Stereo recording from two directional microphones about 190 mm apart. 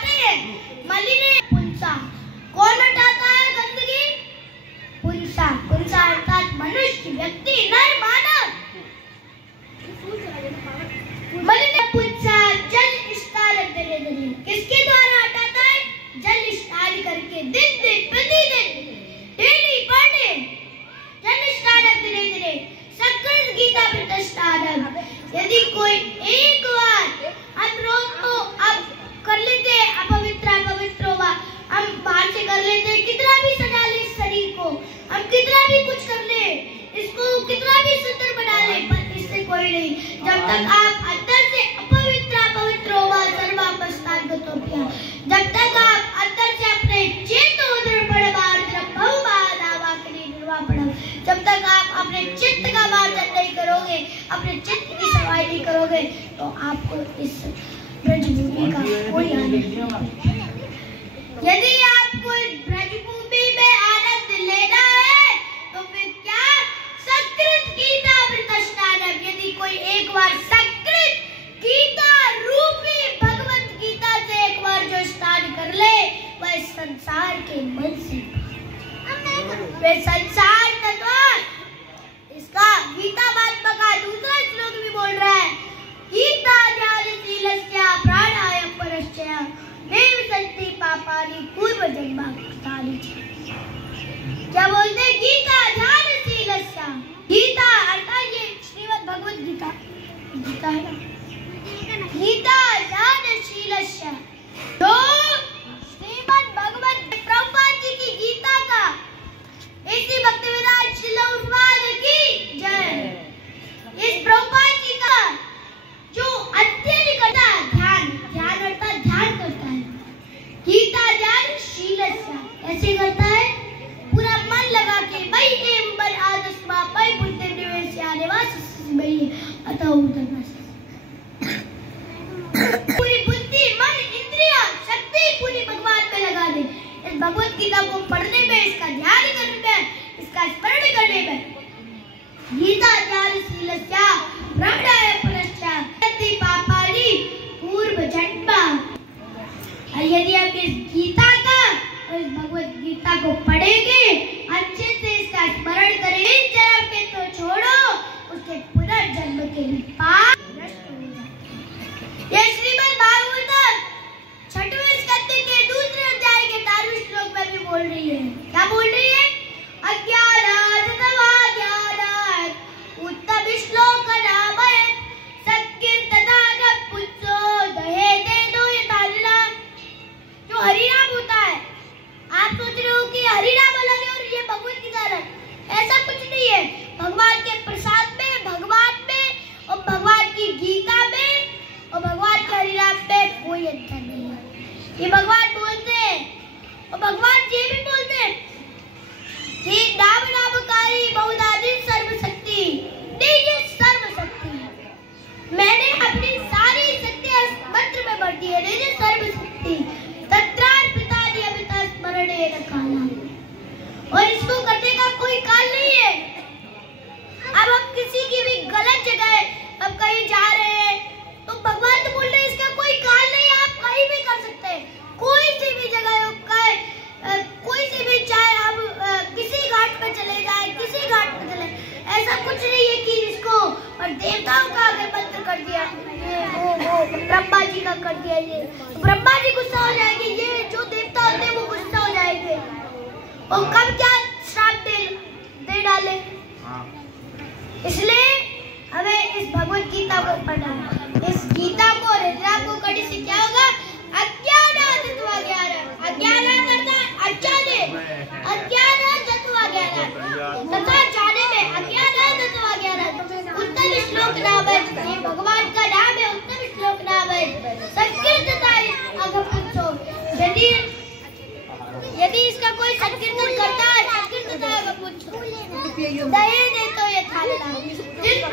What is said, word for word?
मलिने पुंसा। कौन हटाता है गंदगी? पुंसा। पुंसा अर्थात मनुष्य, व्यक्ति, नर, मानव। मलिने पुंसा जल स्नान दरिद्री। किसके द्वारा हटाता है? जल स्नान करके, दिन दिन प्रतिदिन डेली पर डे जल स्नान दरिद्री सकल गीता प्रतिष्ठानम। यदि कोई एक बार हम रोज तो अब कर लेते हैं अपवित्र अपवित्र हुआ, हम बाहर से कर लेते हैं, कितना भी सजा ले इस शरीर को, हम कितना भी कुछ कर ले, इसको कितना भी सुंदर बना ले, पर इससे कोई नहीं जब तक आप अंदर से अपवित्र अपवित्र हुआ सर्वा पश्चात्पत्या। जब तक आप अंदर से अपने चेतो दृढ़ जब तक आप अपने चित्त का मार्जन नहीं करोगे, अपने चित्त की सफाई नहीं करोगे, तो आपको इस ब्रजभूमि का कोई आनंद नहीं। यदि आपको इस ब्रजभूमि में आनंद लेना है तो फिर क्या? सकृत गीता प्रतिष्ठानम। यदि कोई एक बार सकृत गीता रूपी भगवत गीता से एक बार जो स्नान कर ले, वह संसार के मन से वे संसार तत्व। इसका गीता महात्मा का दूसरा श्लोक भी बोल रहा है, गीता ज्ञानशीलस्य प्राणायाम परश्चय नैव सन्ति पापानि पूर्व जन्माकृतानि। क्या बोलते हैं? गीता ज्ञानशीलस्य। गीता अर्थात ये श्रीमद् भगवत गीता गीता है ना। गीता ज्ञानशीलस्य जो श्रीमद् भगवत प्रभुपाद जी की गीता का इसी भक्तिवेदांत श्रील की जय। इस प्रभुपाद जी का जो अध्ययन करता है, ध्यान ध्यान करता ध्यान करता है, गीता ज्ञान शीलस्य ऐसे करता है, पूरा मन लगा के भाई एवं मन आदस्मा भाई बुद्धि निवेश आनेवास भाई अतः उधर पूरी बुद्धि मन इंद्रिया शक्ति पूरी भगवान में लगा दे। इस भगवत गीता को पढ़ने में, इसका ध्यान करने में, इसका स्मरण करने में। गीता ज्ञानशीलस्य प्राणायाम परश्चय सन्ति पापानि पूर्व जन्म। यदि आप इस गीता का और इस भगवत गीता को पढ़ेंगे, अच्छे से इसका स्मरण करेंगे, इस जन्म के तो छोड़ो, उसके पुनर्जन्म के भी पाप नष्ट हो जाते। यह श्रीमद् भागवत छठवें स्कंद के दूसरे अध्याय के तेरहवें श्लोक में भी बोल रही है। क्या बोल रही है? अज्ञानात् तवाज्ञानात् उत्तम श्लोक नामयत् सत्कीर्तनात् पुंसो दहेते दो यथार्था। जो हरिनाम होता है, आप सोच रहे हो कि हरिनाम अलग है और ये भगवत गीता अलग, ऐसा कुछ नहीं है। भगवान के प्रसाद में, भगवान में और भगवान की गीता में और भगवान के हरिनाम में कोई अंतर नहीं है। ये भगवान बोलते हैं और भगवान ये भी बोलते हैं कि नाम नामकारी बहुधारी सर्वशक्ति, ये सर्वशक्ति मैंने अपनी सारी शक्तियां मंत्र में भर दी है। ये सर्वशक्ति तत्रार्पितानि अमिता स्मरणेन काला, और इसको करने का कोई काल नहीं है। अब हम किसी की भी गलत जगह अब कहीं जा रहे हैं तो भगवान तो बोल रहे हैं इसका कोई काल नहीं है, आप कहीं भी कर सकते हैं, कोई सी भी जगह कोई सी भी, चाहे हम किसी घाट पे चले जाए, किसी घाट पे चले, ऐसा कुछ नहीं है कि इसको और देवताओं का अगर मंत्र कर दिया, ये वो वो ब्रह्मा जी का कर दिया, ये ब्रह्मा जी गुस्सा हो जाएंगे, ये जो देवता होते हैं वो गुस्सा हो जाएंगे और कब क्या श्राप दे, दे डाले। इसलिए हमें इस भगवत गीता को पढ़ना है। इस गीता को और हरिनाम को करने से क्या होगा? अज्ञानात् तवाज्ञानात्। अज्ञानात् अर्थात अज्ञाने, अज्ञानात् तवाज्ञानात् तथा जाने में, अज्ञानात् तवाज्ञानात् उत्तम श्लोक नाम है, ये भगवान का नाम है, उत्तम श्लोक नाम है संकीर्तनाय अगपुंसो। यदि यदि इसका कोई संकीर्तन करता है, संकीर्तनाय अगपुंसो दहे दे तो ये थाला।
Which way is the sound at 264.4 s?
25° left (ahead or behind).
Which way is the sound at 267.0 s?
20° left (ahead or behind).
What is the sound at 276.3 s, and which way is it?
Child singing, 20° left (ahead or behind).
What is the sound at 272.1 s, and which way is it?
Children playing, 20° left (ahead or behind).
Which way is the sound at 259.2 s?
25° left (ahead or behind).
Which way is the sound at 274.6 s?
25° left (ahead or behind).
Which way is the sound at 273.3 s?
20° left (ahead or behind).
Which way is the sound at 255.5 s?
25° left (ahead or behind).